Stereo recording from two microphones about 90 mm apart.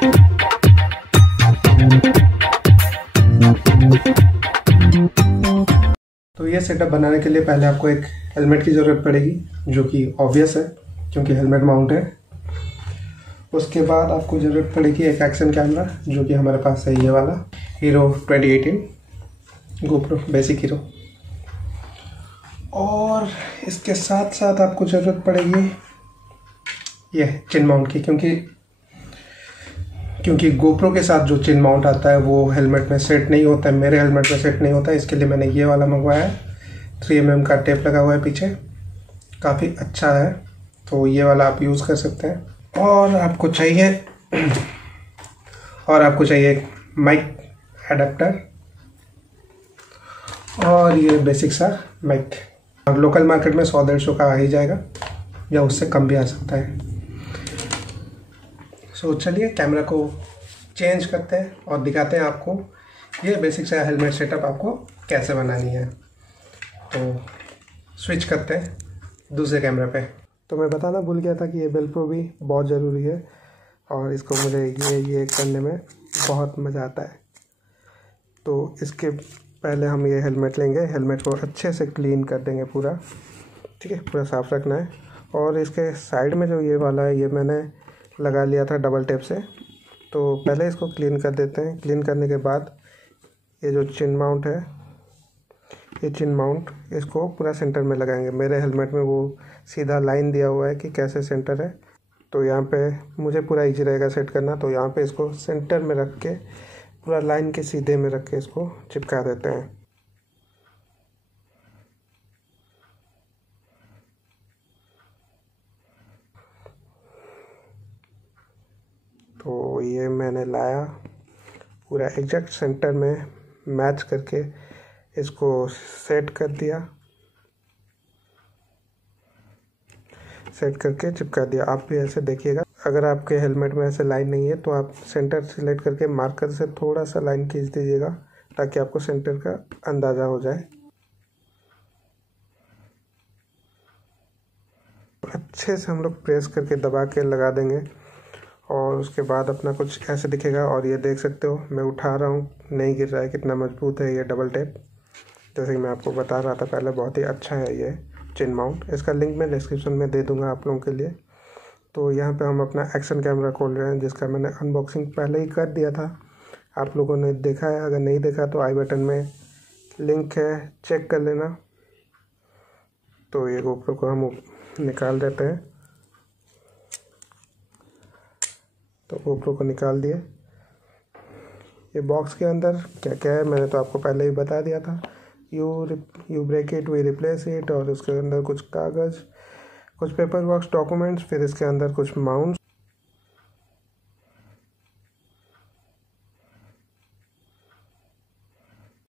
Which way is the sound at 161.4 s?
25° left (ahead or behind).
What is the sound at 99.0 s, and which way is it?
Speech, 15° left (ahead or behind).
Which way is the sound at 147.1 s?
25° left (ahead or behind).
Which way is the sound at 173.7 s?
5° left (ahead or behind).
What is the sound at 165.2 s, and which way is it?
Speech, 25° left (ahead or behind).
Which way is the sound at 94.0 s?
25° left (ahead or behind).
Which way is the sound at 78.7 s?
5° left (ahead or behind).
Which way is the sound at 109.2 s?
25° left (ahead or behind).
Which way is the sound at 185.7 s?
35° left (ahead or behind).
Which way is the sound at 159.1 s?
25° left (ahead or behind).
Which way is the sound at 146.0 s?
20° left (ahead or behind).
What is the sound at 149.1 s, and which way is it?
Speech, 20° left (ahead or behind).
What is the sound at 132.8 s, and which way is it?
Speech, 5° right (ahead or behind).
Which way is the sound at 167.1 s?
25° left (ahead or behind).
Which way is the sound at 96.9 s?
40° left (ahead or behind).